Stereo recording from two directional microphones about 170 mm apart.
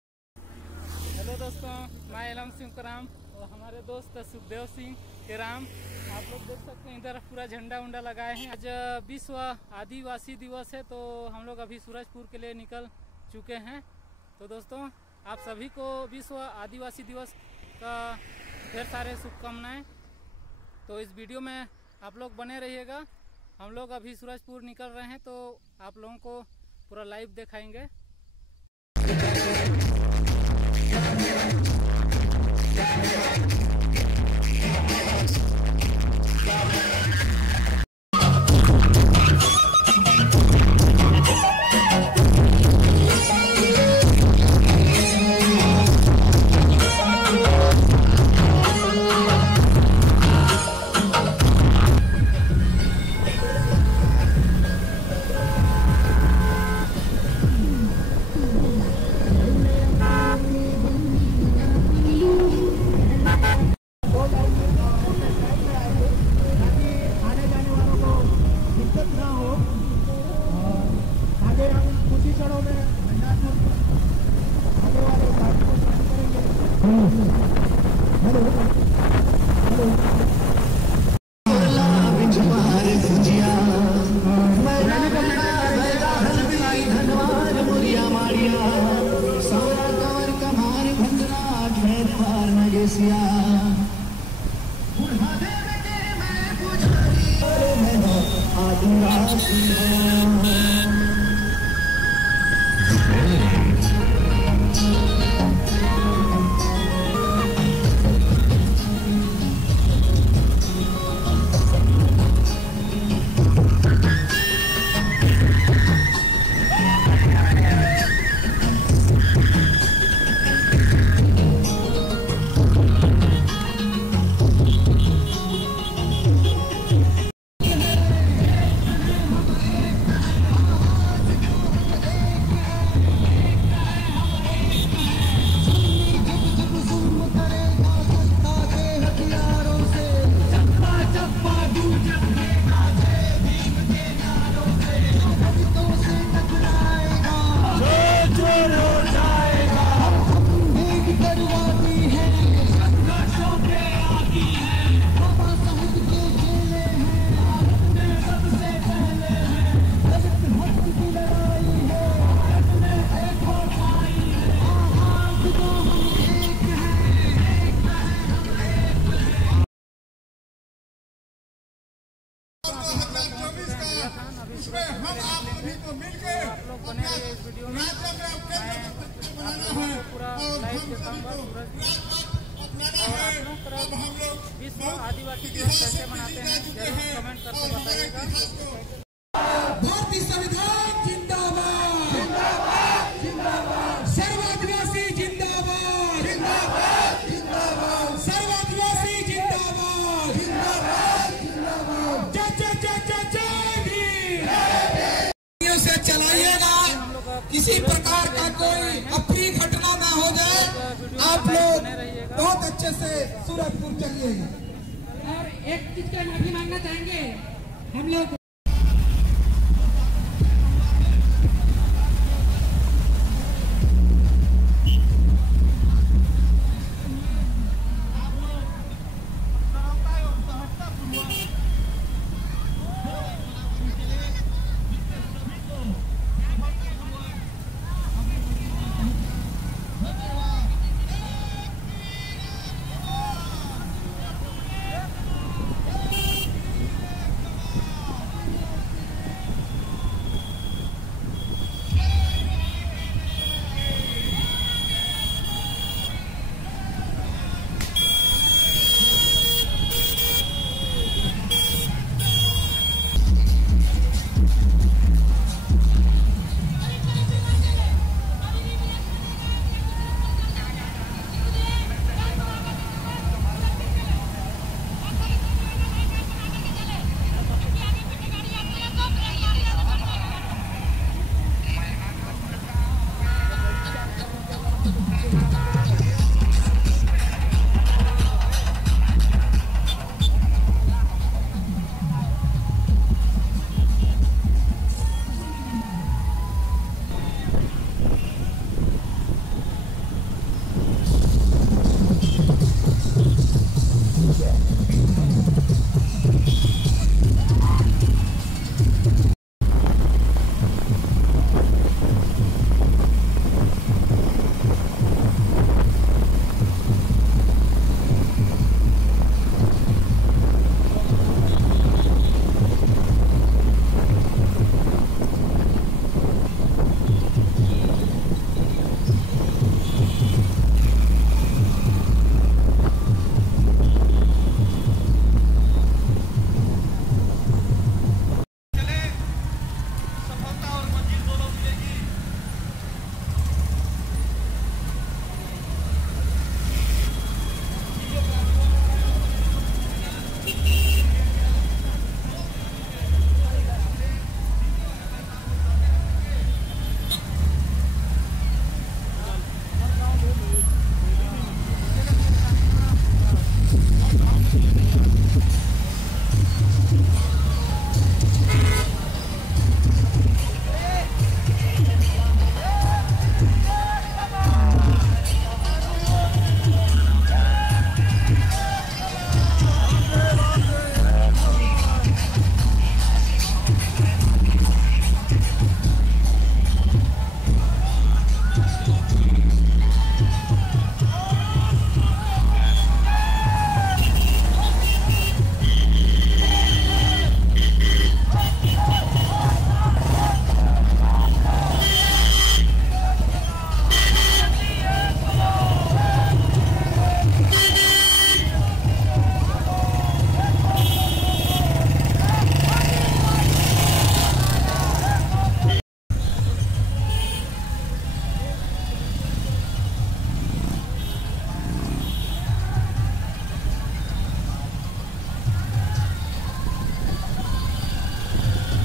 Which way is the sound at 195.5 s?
70° left (ahead or behind).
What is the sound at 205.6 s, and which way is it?
Music, 60° right (ahead or behind).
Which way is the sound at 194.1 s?
60° left (ahead or behind).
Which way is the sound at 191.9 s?
70° left (ahead or behind).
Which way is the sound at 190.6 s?
80° left.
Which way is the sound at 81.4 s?
Centre (ahead or behind).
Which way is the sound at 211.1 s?
30° right (ahead or behind).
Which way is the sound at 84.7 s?
5° right (ahead or behind).